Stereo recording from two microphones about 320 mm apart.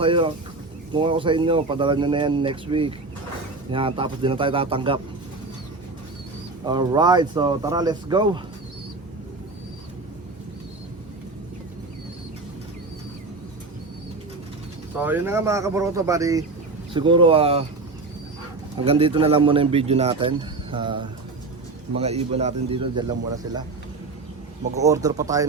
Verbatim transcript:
Kayo, kung ako sa inyo, padala nyo na yan next week. Yan, tapos din na tayo tatanggap. Alright, so tara, let's go. So yun na nga mga kaboroto, buddy. Siguro uh, hanggang dito na lang muna yung video natin. uh, Mga ibon natin dito, dyan lang muna sila. Mag-order pa tayo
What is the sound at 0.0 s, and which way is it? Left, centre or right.
Speech, centre.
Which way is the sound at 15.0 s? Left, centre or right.
Centre.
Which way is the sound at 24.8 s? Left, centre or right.
Centre.